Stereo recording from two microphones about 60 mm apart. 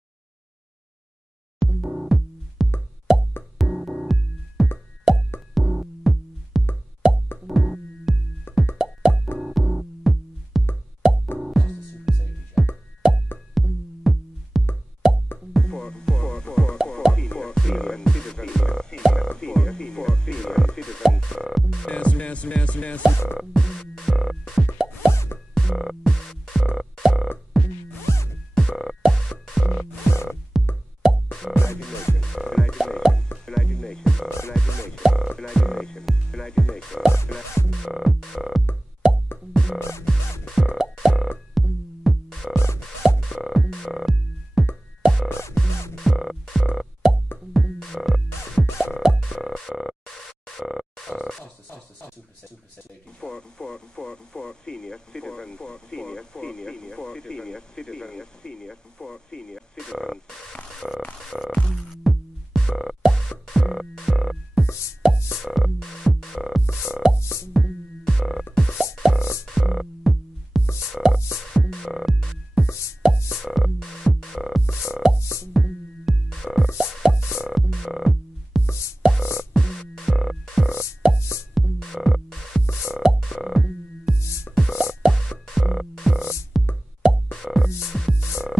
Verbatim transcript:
For for for for senior citizens, for senior senior for senior citizens, senior for senior citizens.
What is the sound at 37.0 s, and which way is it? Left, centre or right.
Music, centre.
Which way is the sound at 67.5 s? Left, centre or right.
Centre.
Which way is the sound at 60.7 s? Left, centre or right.
Centre.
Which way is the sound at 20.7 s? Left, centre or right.
Centre.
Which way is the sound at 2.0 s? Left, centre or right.
Centre.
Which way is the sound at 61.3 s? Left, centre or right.
Centre.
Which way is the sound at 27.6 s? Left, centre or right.
Centre.